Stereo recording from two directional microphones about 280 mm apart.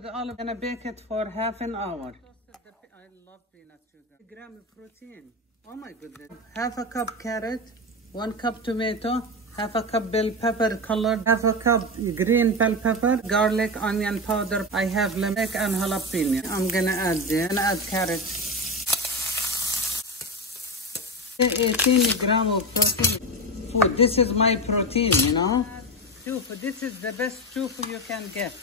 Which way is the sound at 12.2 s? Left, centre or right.
Centre.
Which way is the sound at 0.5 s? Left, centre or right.
Right.